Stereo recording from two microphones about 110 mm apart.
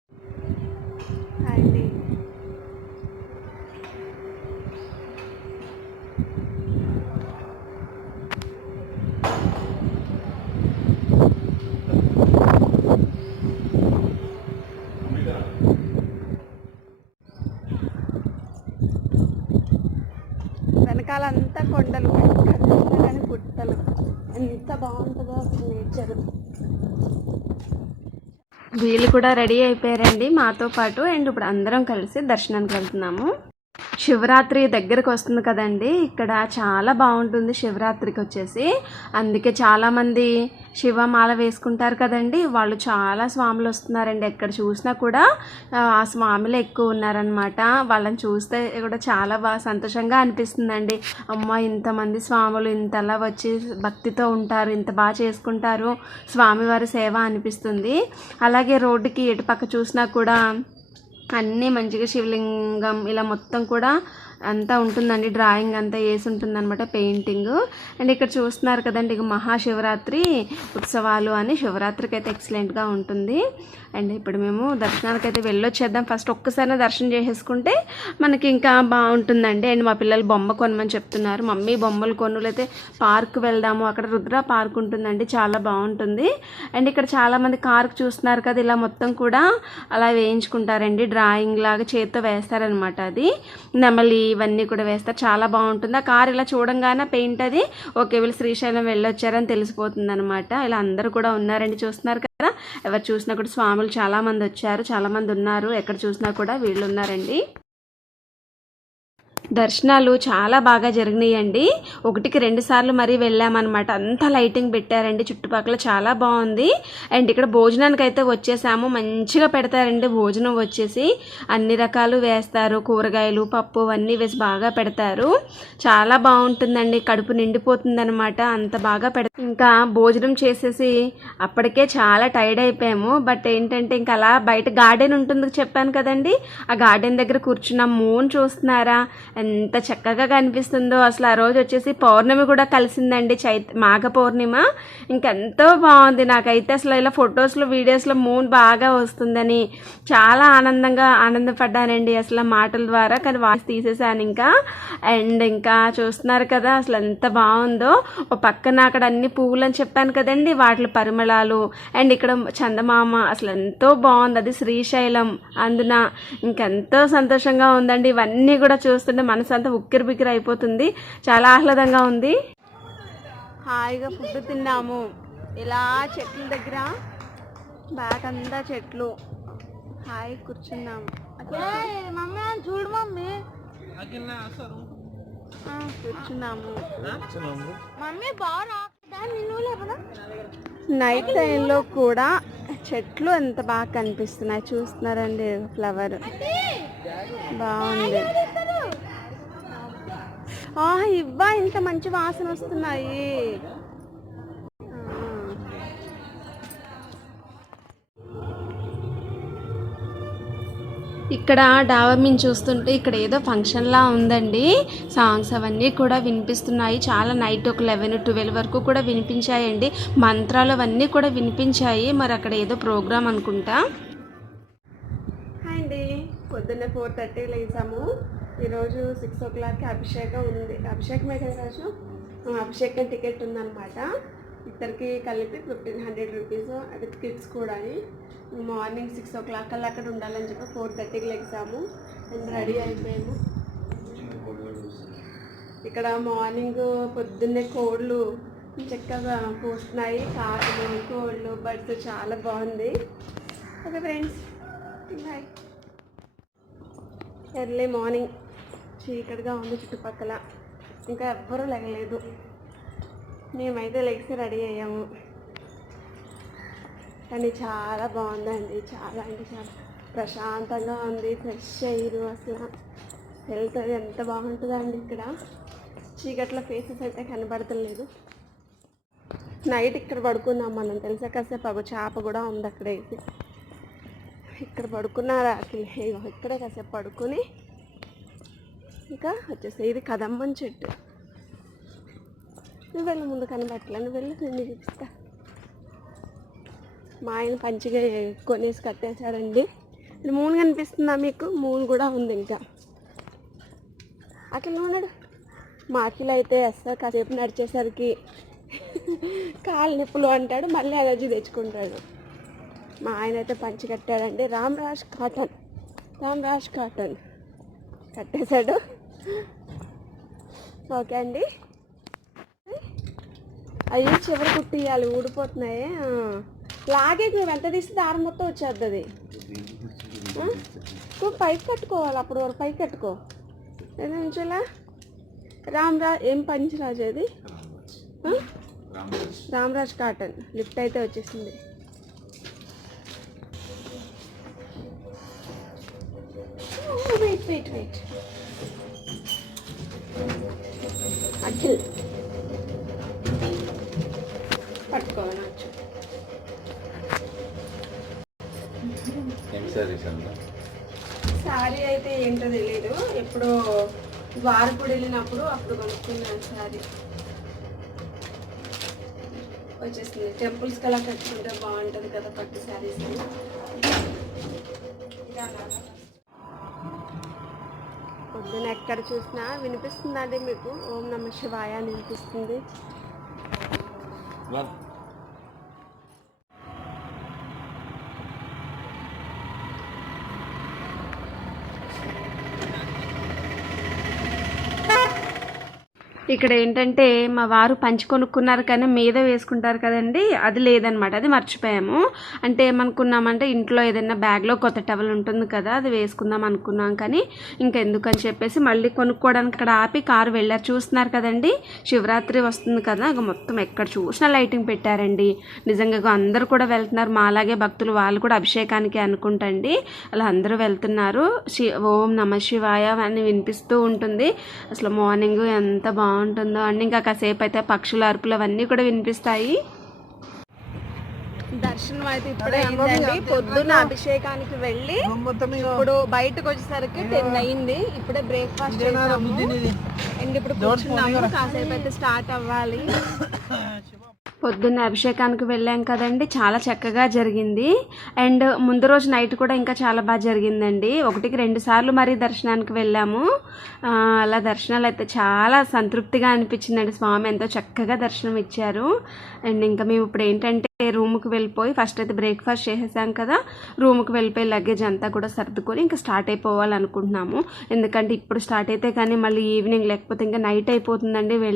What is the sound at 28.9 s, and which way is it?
Speech, centre (ahead or behind).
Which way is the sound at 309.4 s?
75° right (ahead or behind).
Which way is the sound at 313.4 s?
40° right (ahead or behind).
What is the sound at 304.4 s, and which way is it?
Speech, 35° right (ahead or behind).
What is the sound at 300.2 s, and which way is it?
Speech, 5° right (ahead or behind).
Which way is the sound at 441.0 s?
5° right (ahead or behind).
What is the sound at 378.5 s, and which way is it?
A woman's voice, 10° right (ahead or behind).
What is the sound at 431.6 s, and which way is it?
Speech, 5° right (ahead or behind).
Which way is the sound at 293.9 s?
5° right (ahead or behind).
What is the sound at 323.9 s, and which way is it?
A woman's voice, 40° right (ahead or behind).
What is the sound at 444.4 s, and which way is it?
A woman's voice, 15° left (ahead or behind).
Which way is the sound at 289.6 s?
10° right (ahead or behind).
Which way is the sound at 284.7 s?
5° right (ahead or behind).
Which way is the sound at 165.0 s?
10° left (ahead or behind).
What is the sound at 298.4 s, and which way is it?
Speech, 50° right (ahead or behind).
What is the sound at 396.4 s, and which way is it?
A woman's voice, 5° left (ahead or behind).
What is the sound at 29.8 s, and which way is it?
A woman's voice, 20° left (ahead or behind).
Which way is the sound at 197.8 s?
20° left (ahead or behind).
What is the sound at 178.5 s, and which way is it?
Speech, 10° left (ahead or behind).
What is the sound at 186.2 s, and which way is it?
Speech, 5° left (ahead or behind).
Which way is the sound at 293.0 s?
25° right (ahead or behind).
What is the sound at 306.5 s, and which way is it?
A woman's voice, 45° right (ahead or behind).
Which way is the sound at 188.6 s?
Centre (ahead or behind).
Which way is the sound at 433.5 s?
Centre (ahead or behind).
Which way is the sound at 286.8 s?
Centre (ahead or behind).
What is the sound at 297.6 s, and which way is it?
A woman's voice, 75° right (ahead or behind).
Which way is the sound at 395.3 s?
25° left (ahead or behind).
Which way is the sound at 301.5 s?
50° right (ahead or behind).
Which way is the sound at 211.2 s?
Centre (ahead or behind).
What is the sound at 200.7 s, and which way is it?
Speech, centre (ahead or behind).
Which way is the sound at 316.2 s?
55° right (ahead or behind).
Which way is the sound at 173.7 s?
Centre (ahead or behind).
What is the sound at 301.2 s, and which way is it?
Speech, 15° right (ahead or behind).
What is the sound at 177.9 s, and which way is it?
Speech, 30° left (ahead or behind).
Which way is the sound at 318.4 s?
35° right (ahead or behind).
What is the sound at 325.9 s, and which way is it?
A woman's voice, 50° right (ahead or behind).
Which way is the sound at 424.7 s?
Centre (ahead or behind).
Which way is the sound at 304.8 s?
50° right (ahead or behind).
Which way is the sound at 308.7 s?
50° right (ahead or behind).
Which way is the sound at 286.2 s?
50° left (ahead or behind).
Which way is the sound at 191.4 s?
5° right (ahead or behind).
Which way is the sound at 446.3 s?
Centre (ahead or behind).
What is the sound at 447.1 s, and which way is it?
A woman's voice, 10° left (ahead or behind).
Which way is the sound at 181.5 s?
Centre (ahead or behind).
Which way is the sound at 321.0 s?
30° right (ahead or behind).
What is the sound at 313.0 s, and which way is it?
A woman's voice, 25° right (ahead or behind).